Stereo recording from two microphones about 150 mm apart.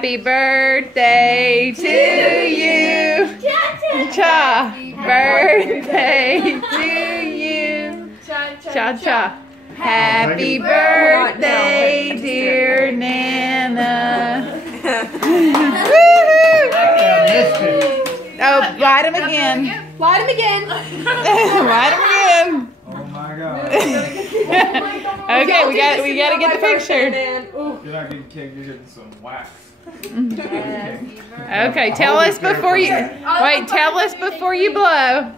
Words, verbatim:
Happy birthday to you. Cha. Birthday to you. Cha cha. Happy birthday, dear Nana. Oh, light him again. Light him again. Light him again. Oh my God. Okay, we got we got to get the picture. You're not getting cake. You're getting some wax. Okay, tell us before you wait. Tell us before you blow.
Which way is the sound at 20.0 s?
45° right (ahead or behind).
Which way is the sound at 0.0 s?
5° right (ahead or behind).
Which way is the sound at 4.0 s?
5° right (ahead or behind).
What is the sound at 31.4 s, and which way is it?
A woman's voice, centre (ahead or behind).